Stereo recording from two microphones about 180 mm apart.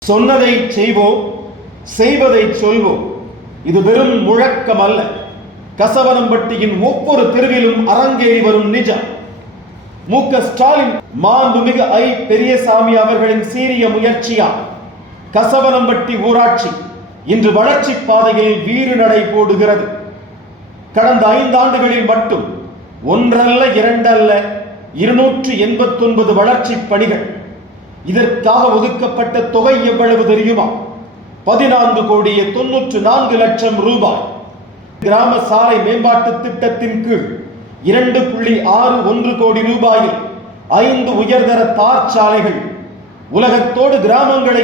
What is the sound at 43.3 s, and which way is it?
A man's voice, 45° right (ahead or behind).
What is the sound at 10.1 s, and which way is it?
A man's voice, 45° right (ahead or behind).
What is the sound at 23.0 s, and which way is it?
A man's voice, 50° right (ahead or behind).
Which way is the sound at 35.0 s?
45° right (ahead or behind).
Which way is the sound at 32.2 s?
45° right (ahead or behind).